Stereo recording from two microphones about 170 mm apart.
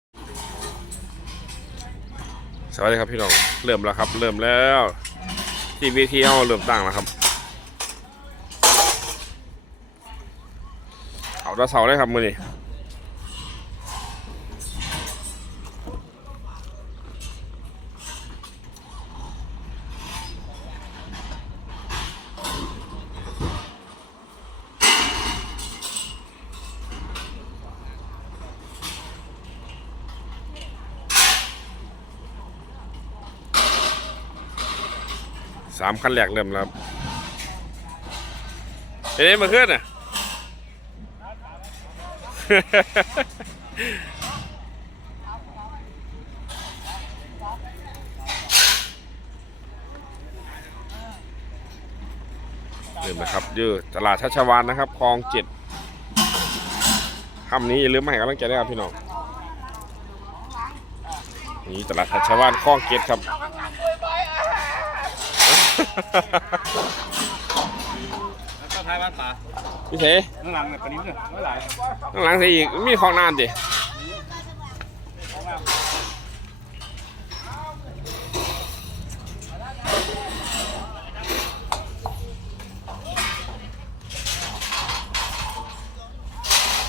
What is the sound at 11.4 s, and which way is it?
Speech, 20° right (ahead or behind).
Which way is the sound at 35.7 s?
5° right (ahead or behind).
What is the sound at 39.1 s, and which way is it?
Speech, centre (ahead or behind).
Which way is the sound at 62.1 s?
Centre (ahead or behind).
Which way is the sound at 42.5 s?
5° right (ahead or behind).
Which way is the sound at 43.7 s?
5° right (ahead or behind).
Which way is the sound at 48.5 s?
65° right (ahead or behind).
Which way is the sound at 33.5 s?
40° left (ahead or behind).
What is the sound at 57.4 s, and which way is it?
Speech, 15° right (ahead or behind).